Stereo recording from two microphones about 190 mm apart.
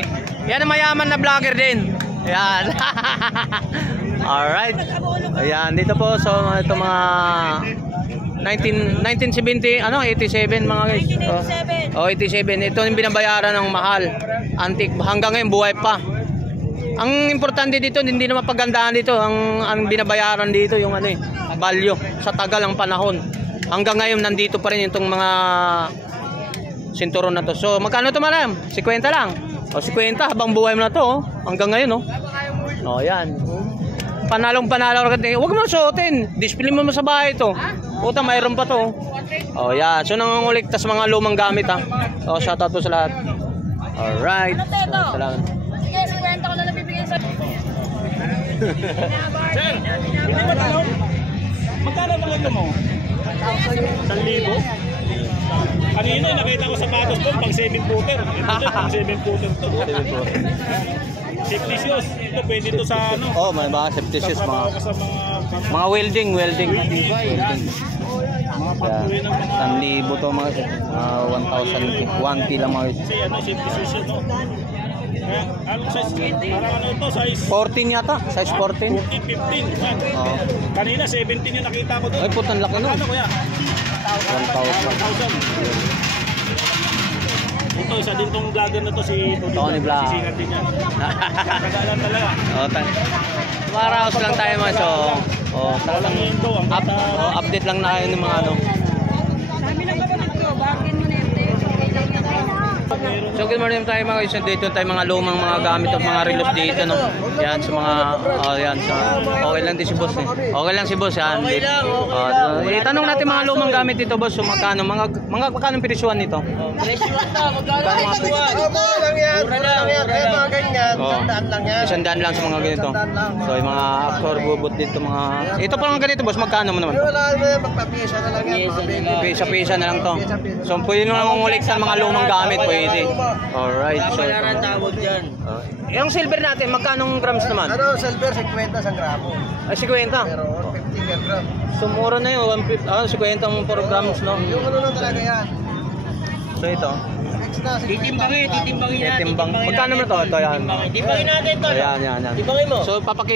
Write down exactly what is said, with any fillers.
Yan ang mayaman na vlogger din. Yan. Alright. Ayan, dito po so ito mga nineteen seventy, ano, eighty-seven mga guys. Oh, oh eighty-seven. Ito yung binabayaran ng mahal. Antique hanggang ngayon buhay pa. Ang importante dito, hindi na mapagandaan dito. Ang ang binabayaran dito yung ano eh, value sa tagal ng panahon. Hanggang ngayon nandito pa rin itong mga sinturon na to. So, magkano to, madam? fifty lang. O, fifty habang buhay mo na to, oh. Hanggang ngayon, oh. Oh, yan. Panalong panalo ka din. Huwag mo suotin. Display mo sa bahay to. Puta, mayroon pa to. Oh, yan. So, nangunguliktas mga lumang gamit, ha. Oh, shout out po sa lahat. Alright. So, salamat. fifty ko na nabibigyan sa... Sir, hindi ba tanong? Magkano ba ito mo? one libo? Kanina nakita ko sapatos doon pang seven footer. Ito din pang seven footer to. Safety shoes. Ito pwede to sa ano? Oh, may mga safety shoes mga mga welding, welding. Welding. Mga patuloy ng mga one libo to mga uh, one thousand one K lang mga. Kasi ano safety shoes no. Kaya ano size? Parang ano to size fourteen yata, size fourteen. fourteen, fifteen. Oh. Kanina seventeen yung nakita ko doon. Ay putang laki no. Ano kuya? one thousand. Ito isa din tong vlogger na to si Tony Vlog. Sisikat din yan. Kagalan talaga. Oh, Maraos lang tayo mga so. Oh, talagang up, oh, update lang na kayo ng mga ano. Sabi lang kapatid ko, bakit mo na yung so good morning tayo mga isang dito tayo mga lumang mga gamit at mga relos dito no. Yan sa mga oh yan sa okay lang din si boss eh. Okay lang si boss yan. Okay lang. Oh, eh, tanong natin mga lumang gamit dito boss, so magkano mga mga magkano presyohan nito? Presyohan ta, magkano presyohan? Mura lang yan. Mura lang yan. Kaya mga ganyan, sandaan lang yan. Sandaan lang sa mga ganito. So yung mga actor bubot dito mga ito pa lang ganito boss, magkano mo naman? Wala na magpapisa na lang yan. Pisa-pisa na lang to. So pwede nyo nangunguliksan mga lumang gamit po. Alright, so ang tawag diyan. Uh, yung silver natin, magkano grams naman? Ano, silver fifty sa gramo. Ay fifty. Pero fifty per gram. So mura na 'yung one fifty, ah fifty ang per grams no. Yung ano lang talaga 'yan. So ito. Titimbangin, titimbangin natin. Magkano mo to? Ito yan. Titimbangin natin to. Ayan, yan, yan. Titimbangin mo. So papakita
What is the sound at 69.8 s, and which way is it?
Speech, 15° right (ahead or behind).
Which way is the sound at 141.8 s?
20° right (ahead or behind).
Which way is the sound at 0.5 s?
Centre (ahead or behind).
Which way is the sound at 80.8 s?
20° left (ahead or behind).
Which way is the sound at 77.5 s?
15° right (ahead or behind).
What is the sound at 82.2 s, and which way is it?
Speech, 25° right (ahead or behind).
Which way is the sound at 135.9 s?
10° right (ahead or behind).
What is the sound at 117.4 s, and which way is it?
Speech, 25° right (ahead or behind).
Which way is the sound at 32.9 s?
15° left (ahead or behind).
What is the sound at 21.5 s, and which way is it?
Speech, centre (ahead or behind).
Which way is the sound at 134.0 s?
50° right (ahead or behind).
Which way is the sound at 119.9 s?
5° right (ahead or behind).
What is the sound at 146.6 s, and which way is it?
A man's voice, 10° right (ahead or behind).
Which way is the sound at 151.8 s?
15° right (ahead or behind).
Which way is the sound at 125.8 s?
Centre (ahead or behind).